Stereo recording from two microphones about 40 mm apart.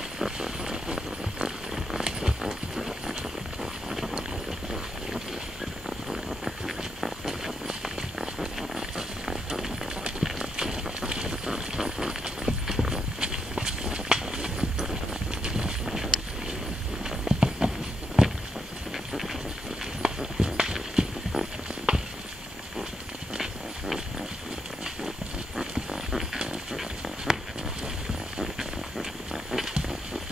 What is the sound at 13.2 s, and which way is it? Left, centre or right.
Walk, right.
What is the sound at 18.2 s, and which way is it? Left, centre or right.
Walk, centre.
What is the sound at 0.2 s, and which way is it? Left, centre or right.
Vehicle, centre.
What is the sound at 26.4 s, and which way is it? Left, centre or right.
Dog, right.